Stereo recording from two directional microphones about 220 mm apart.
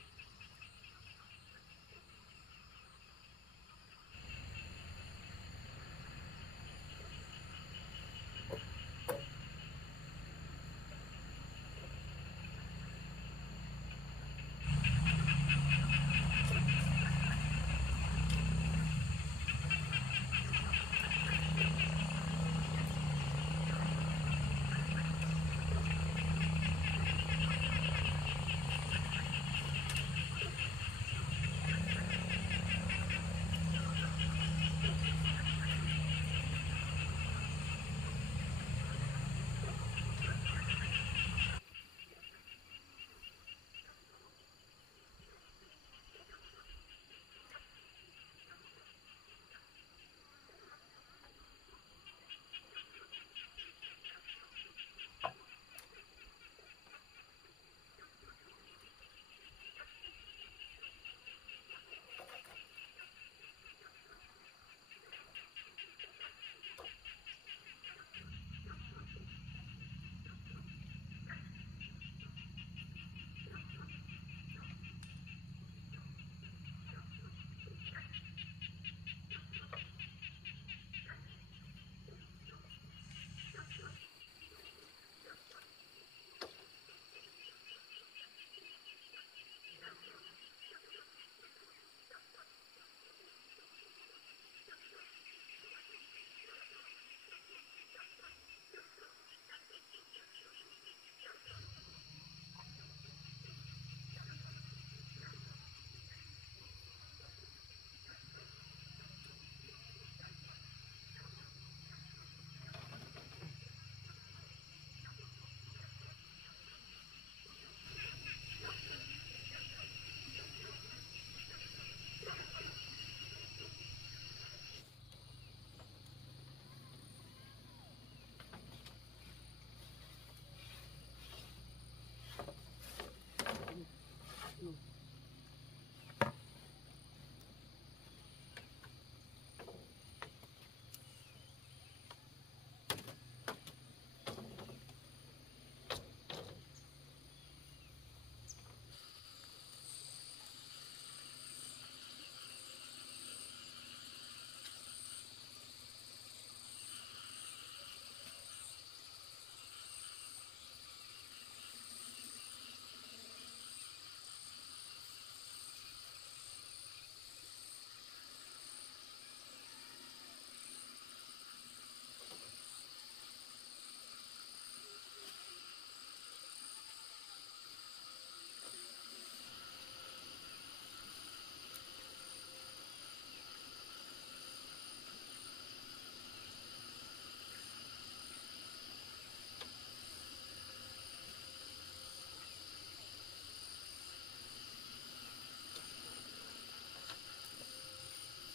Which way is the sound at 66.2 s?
55° left (ahead or behind).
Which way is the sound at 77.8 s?
55° left (ahead or behind).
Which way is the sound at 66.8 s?
55° left (ahead or behind).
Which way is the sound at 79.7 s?
55° left (ahead or behind).